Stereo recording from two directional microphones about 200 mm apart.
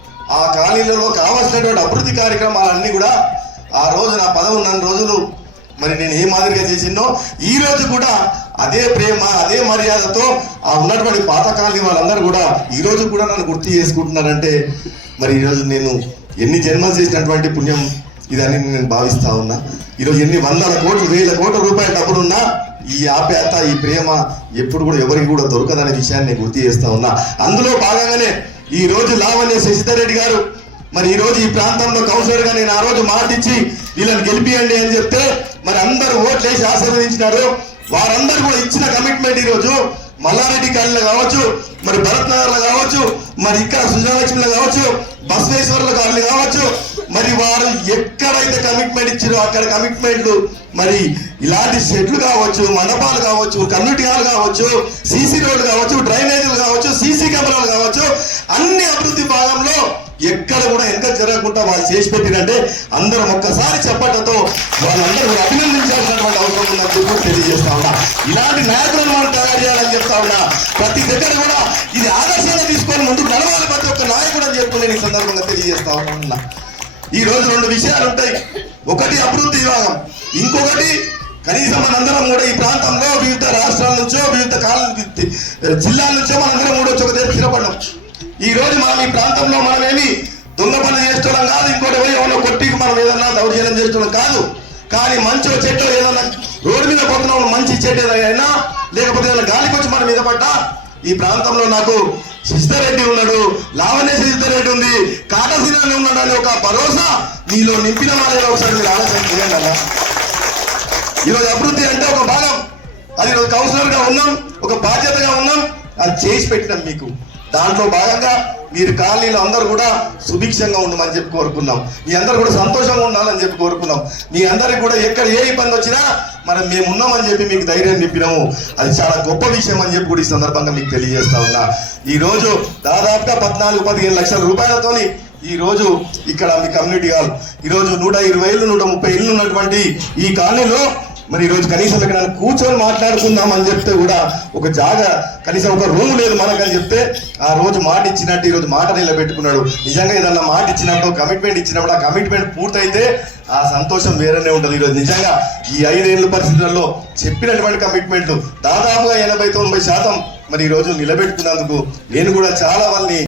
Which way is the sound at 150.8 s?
30° right (ahead or behind).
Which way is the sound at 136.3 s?
55° right (ahead or behind).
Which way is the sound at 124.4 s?
55° right (ahead or behind).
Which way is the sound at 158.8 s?
55° right (ahead or behind).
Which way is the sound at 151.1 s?
55° right (ahead or behind).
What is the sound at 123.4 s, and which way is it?
A man's voice, 30° right (ahead or behind).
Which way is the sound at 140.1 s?
55° right (ahead or behind).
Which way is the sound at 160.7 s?
35° right (ahead or behind).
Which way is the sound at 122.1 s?
55° right (ahead or behind).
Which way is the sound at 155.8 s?
35° right (ahead or behind).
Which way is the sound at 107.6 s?
55° right (ahead or behind).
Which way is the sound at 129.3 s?
55° right (ahead or behind).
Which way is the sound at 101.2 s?
60° right (ahead or behind).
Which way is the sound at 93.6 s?
60° right (ahead or behind).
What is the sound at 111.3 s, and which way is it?
A man's voice, 55° right (ahead or behind).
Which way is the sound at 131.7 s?
55° right (ahead or behind).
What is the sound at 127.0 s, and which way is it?
A man's voice, 55° right (ahead or behind).